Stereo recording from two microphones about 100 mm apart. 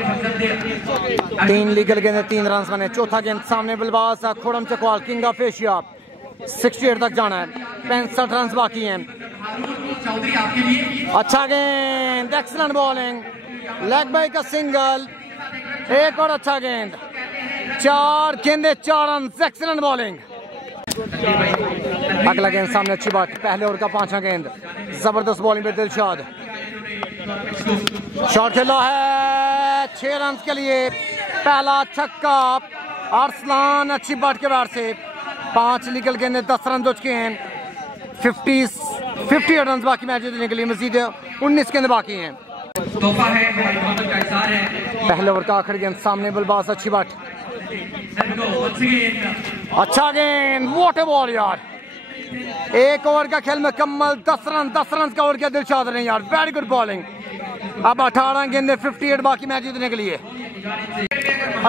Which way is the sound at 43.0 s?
20° right (ahead or behind).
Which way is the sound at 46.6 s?
55° right (ahead or behind).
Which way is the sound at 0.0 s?
15° right (ahead or behind).